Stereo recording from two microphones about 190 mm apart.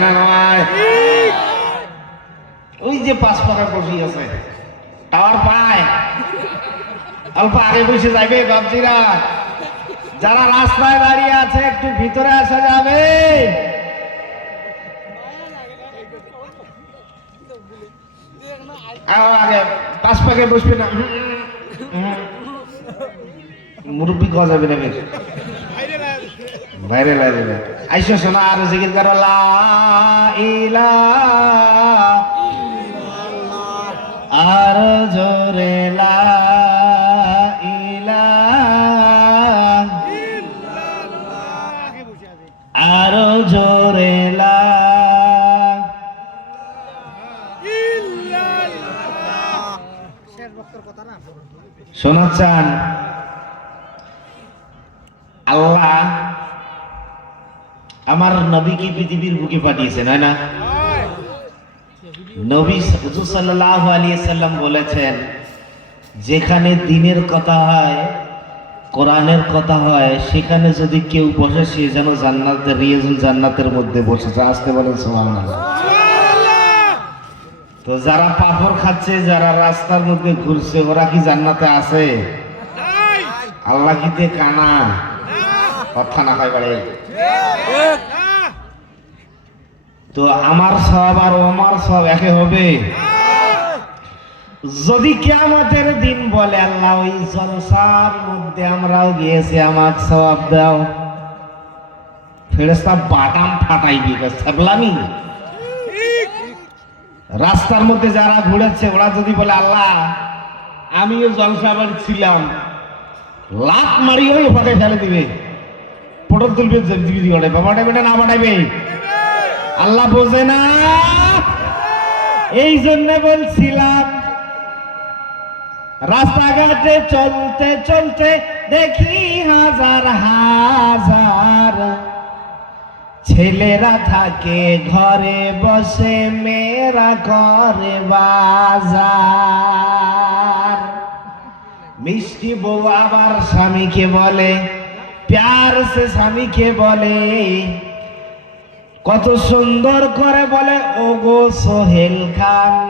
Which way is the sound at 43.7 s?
30° right (ahead or behind).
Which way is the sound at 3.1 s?
35° right (ahead or behind).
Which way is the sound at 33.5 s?
10° right (ahead or behind).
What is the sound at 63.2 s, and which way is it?
A man's voice, 30° right (ahead or behind).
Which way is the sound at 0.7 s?
45° left (ahead or behind).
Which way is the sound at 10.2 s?
35° right (ahead or behind).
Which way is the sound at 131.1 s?
35° right (ahead or behind).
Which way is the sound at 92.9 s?
45° left (ahead or behind).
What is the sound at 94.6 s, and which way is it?
A man's voice, 30° right (ahead or behind).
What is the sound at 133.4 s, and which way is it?
Mantra, 30° right (ahead or behind).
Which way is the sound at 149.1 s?
30° right (ahead or behind).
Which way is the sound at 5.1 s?
30° right (ahead or behind).